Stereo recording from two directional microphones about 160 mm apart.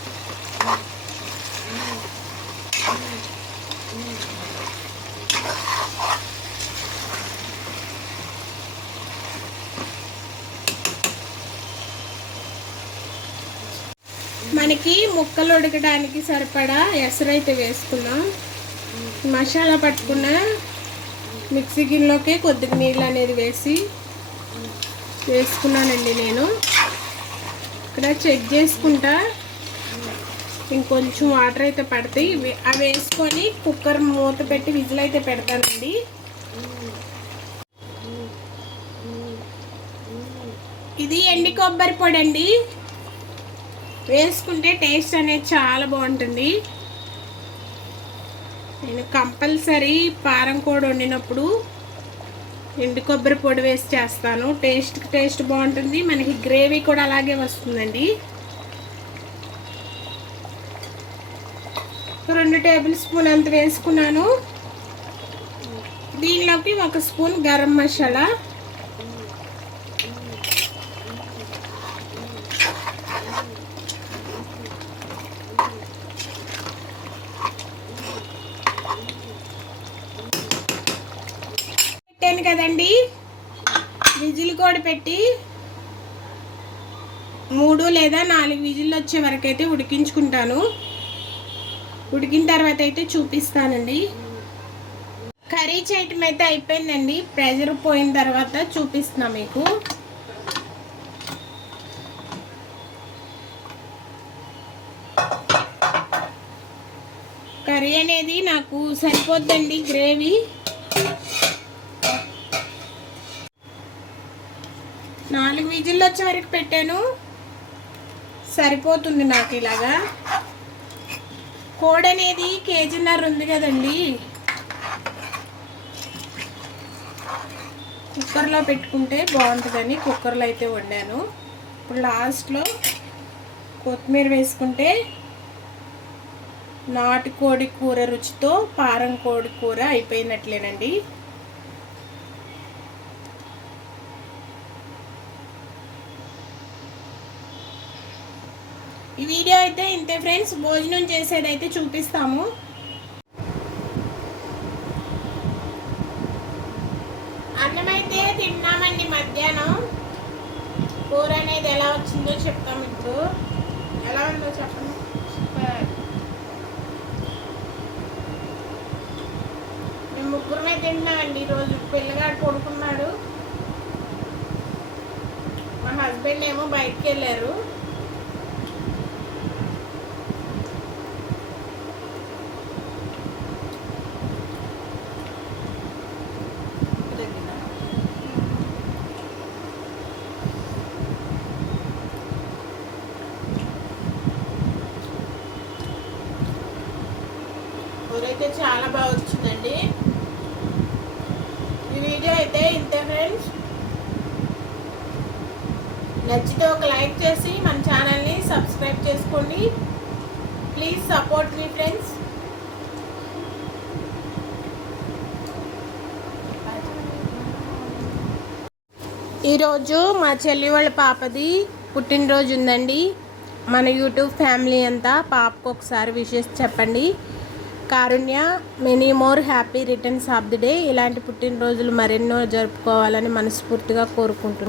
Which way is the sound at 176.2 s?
30° right (ahead or behind).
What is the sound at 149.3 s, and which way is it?
A woman's voice, 65° left (ahead or behind).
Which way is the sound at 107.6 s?
55° left (ahead or behind).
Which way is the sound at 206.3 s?
25° right (ahead or behind).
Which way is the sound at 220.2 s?
25° left (ahead or behind).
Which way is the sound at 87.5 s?
70° left (ahead or behind).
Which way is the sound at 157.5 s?
25° right (ahead or behind).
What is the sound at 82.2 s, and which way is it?
A woman's voice, 60° left (ahead or behind).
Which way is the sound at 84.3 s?
70° left (ahead or behind).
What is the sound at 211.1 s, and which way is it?
A woman's voice, 25° right (ahead or behind).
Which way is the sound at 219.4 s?
25° left (ahead or behind).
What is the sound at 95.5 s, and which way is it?
A woman's voice, 75° left (ahead or behind).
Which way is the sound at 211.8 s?
25° right (ahead or behind).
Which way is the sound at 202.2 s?
25° right (ahead or behind).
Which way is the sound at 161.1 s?
25° right (ahead or behind).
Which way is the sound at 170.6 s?
30° right (ahead or behind).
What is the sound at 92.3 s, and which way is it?
A woman's voice, 70° left (ahead or behind).